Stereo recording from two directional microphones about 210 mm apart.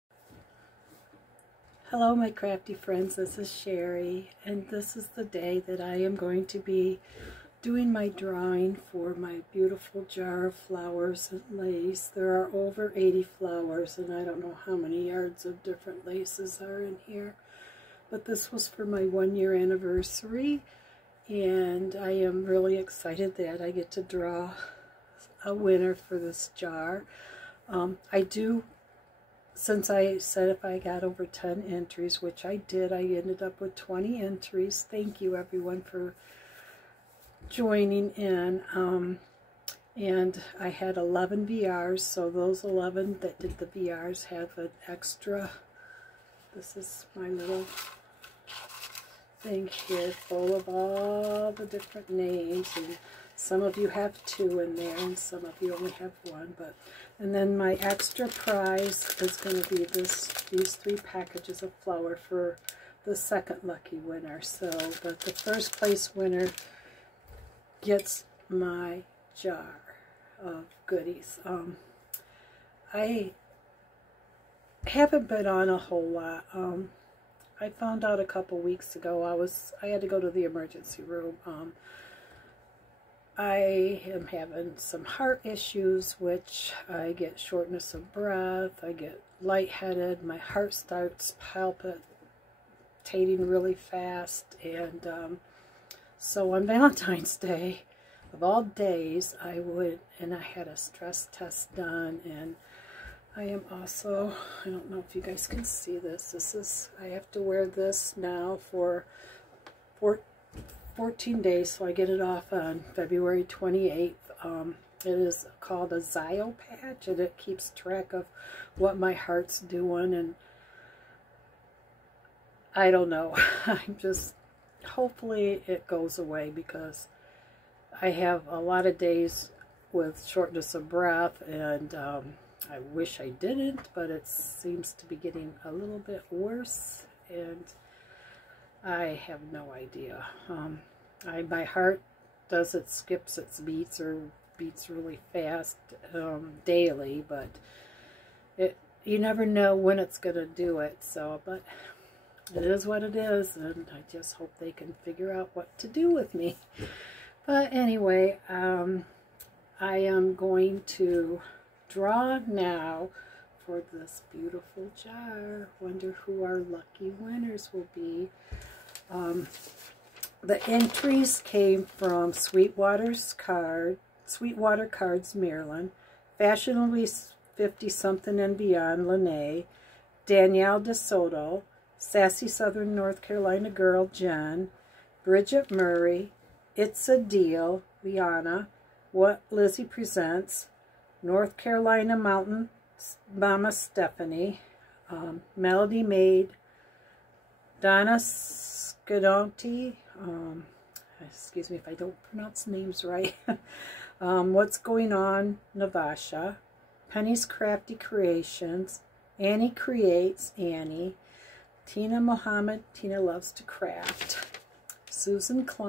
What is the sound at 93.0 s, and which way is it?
Speech, 5° left (ahead or behind).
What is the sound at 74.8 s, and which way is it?
Speech, 5° left (ahead or behind).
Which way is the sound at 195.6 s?
10° left (ahead or behind).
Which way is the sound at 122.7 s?
5° left (ahead or behind).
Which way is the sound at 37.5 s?
5° left (ahead or behind).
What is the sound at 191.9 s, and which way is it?
Speech, 10° left (ahead or behind).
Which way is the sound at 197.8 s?
10° left (ahead or behind).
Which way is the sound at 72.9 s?
5° left (ahead or behind).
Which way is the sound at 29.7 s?
5° left (ahead or behind).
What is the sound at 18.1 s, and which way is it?
Speech, 5° left (ahead or behind).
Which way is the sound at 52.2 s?
5° left (ahead or behind).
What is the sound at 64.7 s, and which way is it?
Speech, 15° left (ahead or behind).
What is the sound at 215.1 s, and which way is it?
Speech, 10° left (ahead or behind).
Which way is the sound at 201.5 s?
10° left (ahead or behind).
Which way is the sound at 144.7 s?
10° left (ahead or behind).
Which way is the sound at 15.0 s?
10° left (ahead or behind).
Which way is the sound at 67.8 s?
Centre (ahead or behind).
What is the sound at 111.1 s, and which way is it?
A woman's voice, 5° left (ahead or behind).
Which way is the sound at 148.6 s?
10° left (ahead or behind).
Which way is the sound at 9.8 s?
10° left (ahead or behind).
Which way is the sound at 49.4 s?
5° left (ahead or behind).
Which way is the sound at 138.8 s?
10° left (ahead or behind).